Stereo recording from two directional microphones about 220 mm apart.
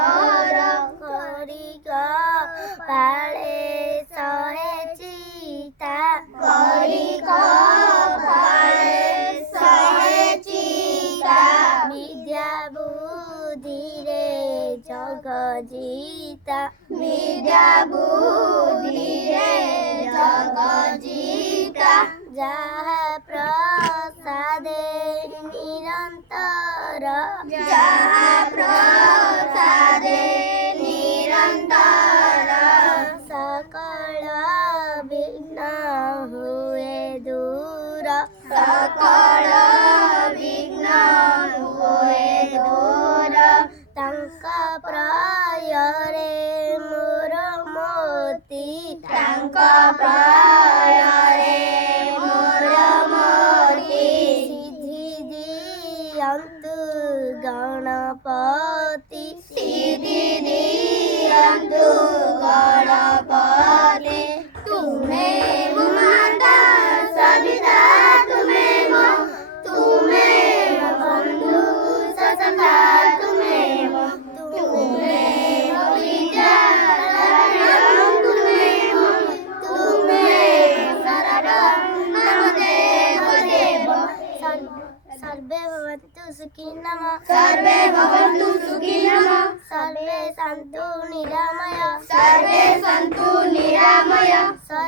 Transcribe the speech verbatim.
거리고 발에서 해지다 거리고 발에서 해지다 미디야 부디에 적어지다 미디야 부디에 적어지다 ଯାହା ପ୍ରସାଦେ ନିରନ୍ତର ଯାହା ପ୍ରସାଦେ ନିରନ୍ତର ସକଳ ବିଘ୍ନ ହୁଏ ଦୂର ସକଳ ବିଘ୍ନ ହୁଏ ଦୂର ତାଙ୍କ ପ୍ରାୟରେ ମୋର ମୋତି ତାଙ୍କ ପ୍ରାୟରେ गणपति सिद्धि दियन्तु गणपति तुम्हें मो माता सविता तुम्हें मो तुम्हें मो बंधु ससखा तुम्हें मो तुम्हें मो विद्या तुम्हें मो तुम्हें शरणं मम देव देव सर्वे भवन्तु सुखिनः सर्वे भवन्तु सुखिनः सर्वे सन्तु निरामया सर्वे सन्तु निरामया।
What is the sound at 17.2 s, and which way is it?
Child singing, 35° right (ahead or behind).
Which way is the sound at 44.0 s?
15° left (ahead or behind).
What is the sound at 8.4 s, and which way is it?
Music, 35° right (ahead or behind).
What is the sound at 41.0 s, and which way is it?
Child singing, 35° right (ahead or behind).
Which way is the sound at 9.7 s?
35° right (ahead or behind).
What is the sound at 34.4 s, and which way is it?
Child singing, centre (ahead or behind).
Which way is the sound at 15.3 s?
Centre (ahead or behind).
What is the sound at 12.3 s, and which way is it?
Child singing, centre (ahead or behind).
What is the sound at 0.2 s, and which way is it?
Child singing, 35° right (ahead or behind).